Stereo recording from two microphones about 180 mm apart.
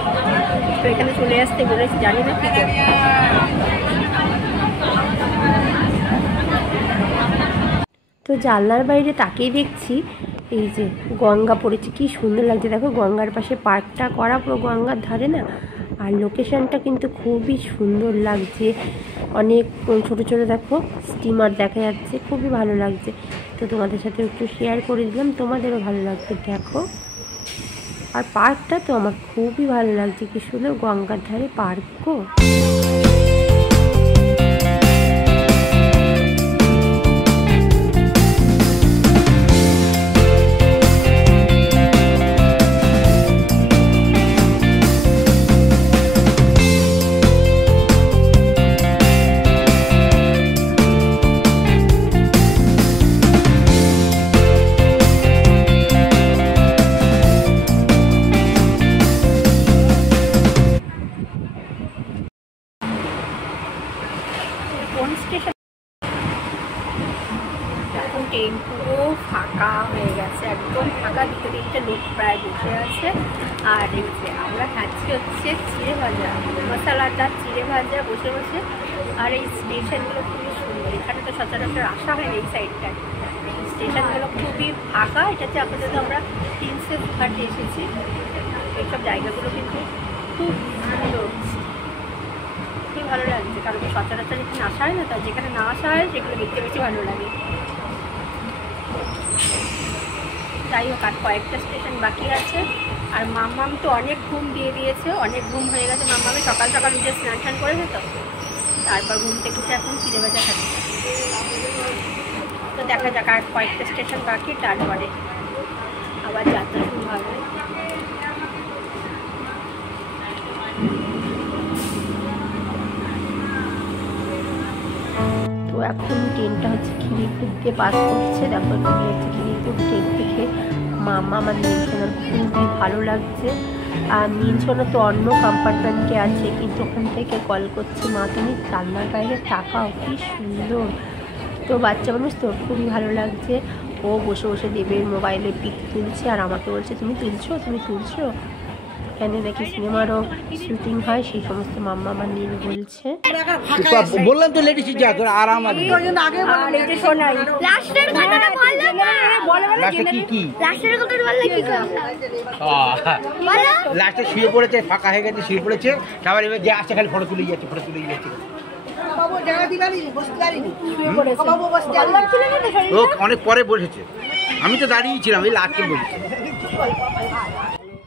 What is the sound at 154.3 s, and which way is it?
A man's voice, 60° left (ahead or behind).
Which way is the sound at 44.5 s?
Centre (ahead or behind).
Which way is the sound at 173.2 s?
Centre (ahead or behind).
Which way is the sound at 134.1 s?
5° left (ahead or behind).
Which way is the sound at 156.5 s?
15° left (ahead or behind).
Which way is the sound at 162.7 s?
5° right (ahead or behind).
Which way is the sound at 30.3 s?
10° left (ahead or behind).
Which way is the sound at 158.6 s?
5° right (ahead or behind).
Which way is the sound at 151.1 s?
10° left (ahead or behind).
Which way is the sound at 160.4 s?
10° right (ahead or behind).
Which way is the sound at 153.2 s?
40° right (ahead or behind).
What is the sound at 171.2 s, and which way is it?
Speech, 20° left (ahead or behind).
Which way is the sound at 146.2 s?
5° left (ahead or behind).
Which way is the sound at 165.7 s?
5° right (ahead or behind).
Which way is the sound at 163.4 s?
15° left (ahead or behind).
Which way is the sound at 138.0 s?
5° left (ahead or behind).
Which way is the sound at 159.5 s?
25° left (ahead or behind).